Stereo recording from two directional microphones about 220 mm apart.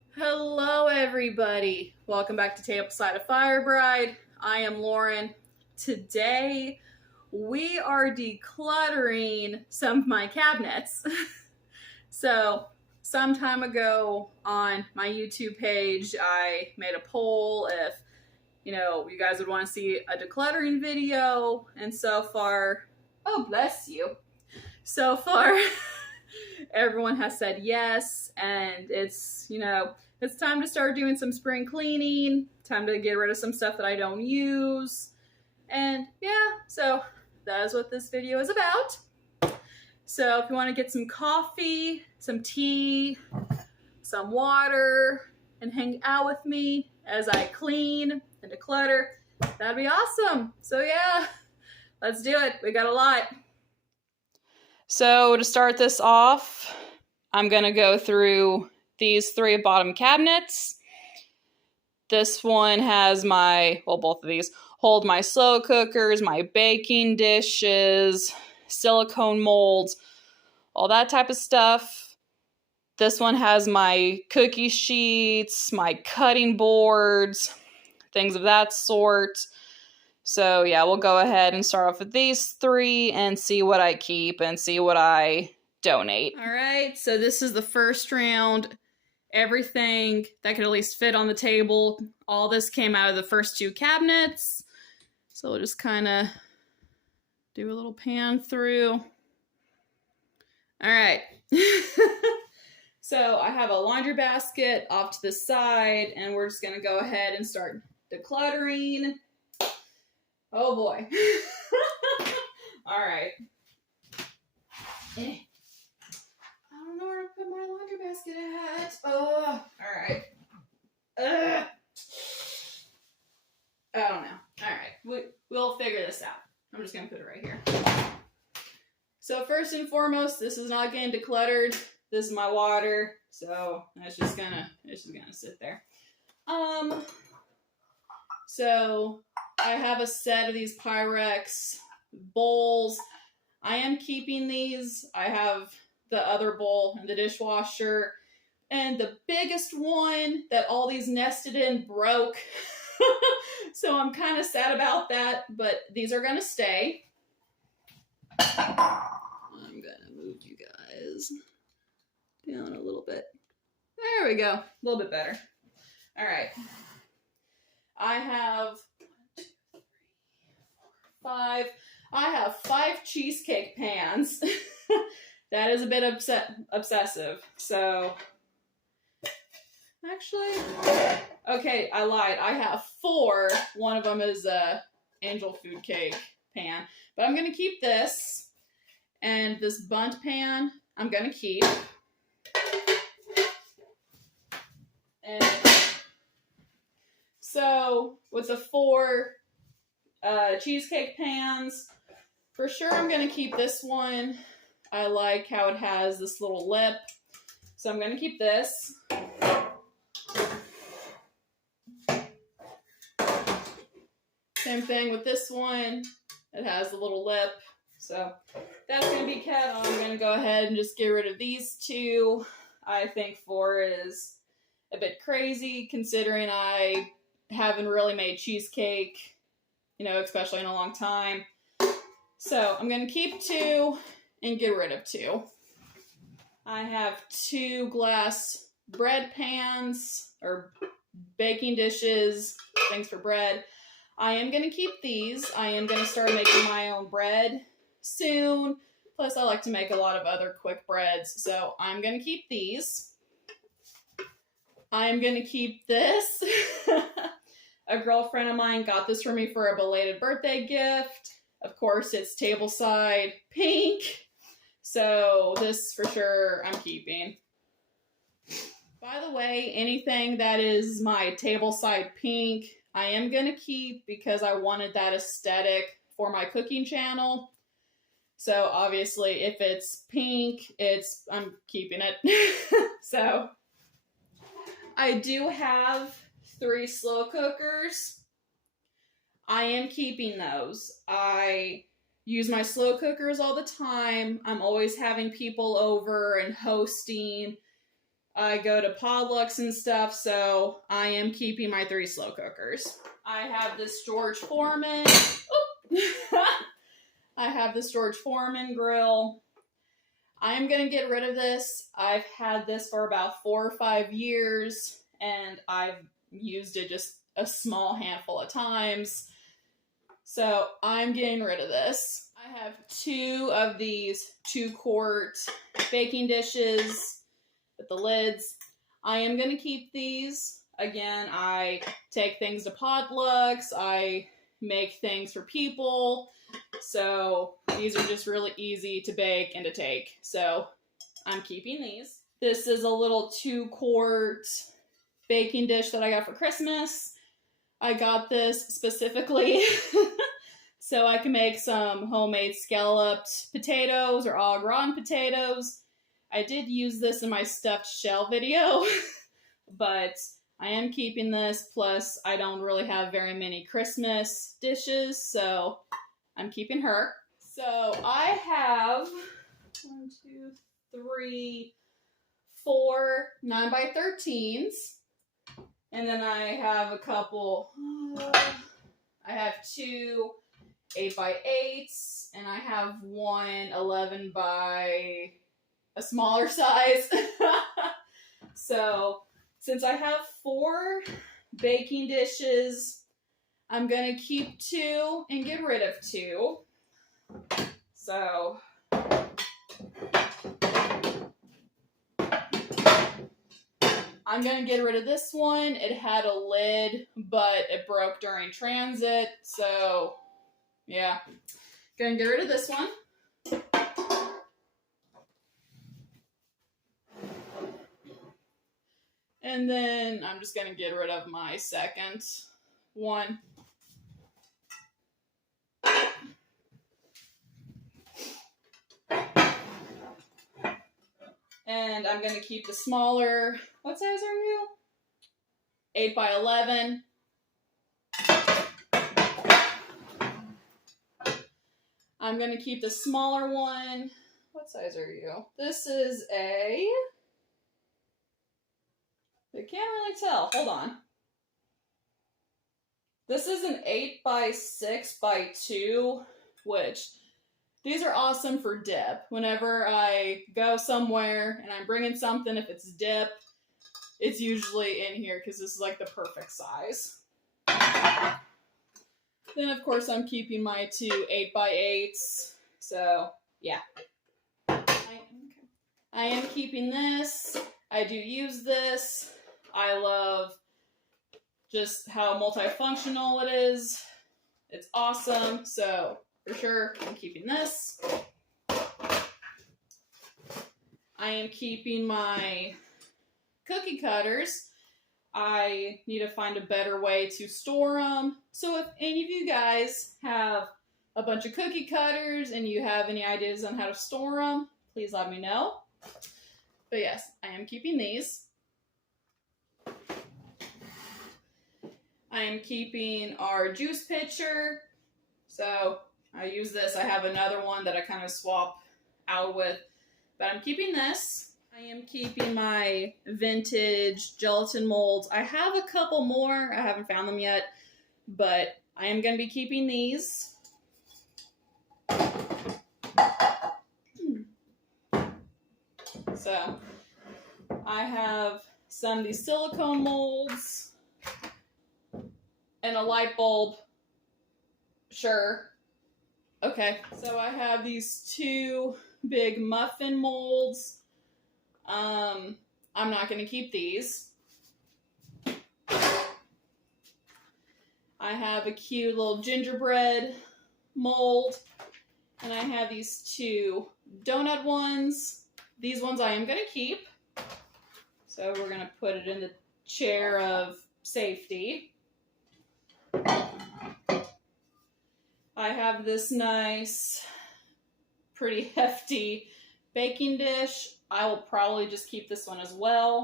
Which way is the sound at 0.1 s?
5° left (ahead or behind).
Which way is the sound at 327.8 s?
30° left (ahead or behind).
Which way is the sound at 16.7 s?
10° left (ahead or behind).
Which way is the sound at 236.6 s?
30° left (ahead or behind).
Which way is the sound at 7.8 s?
5° left (ahead or behind).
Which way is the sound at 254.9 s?
35° left (ahead or behind).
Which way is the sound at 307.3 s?
35° left (ahead or behind).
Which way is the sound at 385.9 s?
30° left (ahead or behind).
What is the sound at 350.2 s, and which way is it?
Hiccup, 30° left (ahead or behind).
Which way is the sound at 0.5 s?
5° left (ahead or behind).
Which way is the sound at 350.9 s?
30° left (ahead or behind).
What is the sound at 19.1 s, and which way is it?
Speech, 60° right (ahead or behind).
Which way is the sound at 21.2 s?
5° left (ahead or behind).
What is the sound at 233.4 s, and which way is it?
Speech, 35° left (ahead or behind).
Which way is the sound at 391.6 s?
35° left (ahead or behind).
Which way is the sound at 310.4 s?
35° left (ahead or behind).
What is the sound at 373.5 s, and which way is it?
A woman's voice, 35° left (ahead or behind).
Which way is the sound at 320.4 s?
35° left (ahead or behind).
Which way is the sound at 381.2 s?
30° left (ahead or behind).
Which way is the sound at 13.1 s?
55° right (ahead or behind).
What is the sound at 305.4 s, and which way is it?
Hiccup, 30° left (ahead or behind).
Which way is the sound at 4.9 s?
60° right (ahead or behind).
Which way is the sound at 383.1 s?
30° left (ahead or behind).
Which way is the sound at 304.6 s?
30° left (ahead or behind).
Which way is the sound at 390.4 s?
35° left (ahead or behind).